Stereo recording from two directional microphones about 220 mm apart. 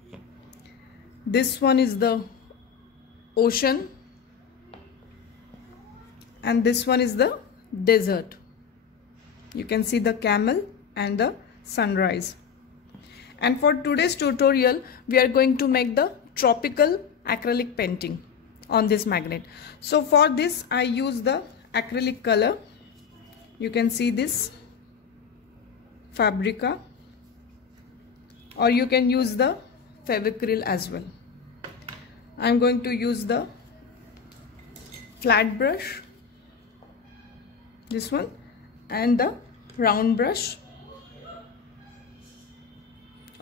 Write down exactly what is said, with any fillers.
This one is the ocean and this one is the desert. You can see the camel and the sunrise. And for today's tutorial, we are going to make the tropical acrylic painting on this magnet. So for this, I use the acrylic color. You can see this Fabrica, or you can use the Fevicryl as well. I'm going to use the flat brush, this one, and the round brush.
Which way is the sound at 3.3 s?
45° left (ahead or behind).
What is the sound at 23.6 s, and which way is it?
A woman's voice, 50° left (ahead or behind).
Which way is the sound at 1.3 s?
50° left (ahead or behind).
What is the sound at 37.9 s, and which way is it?
A woman's voice, 50° left (ahead or behind).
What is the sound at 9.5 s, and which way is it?
A woman's voice, 45° left (ahead or behind).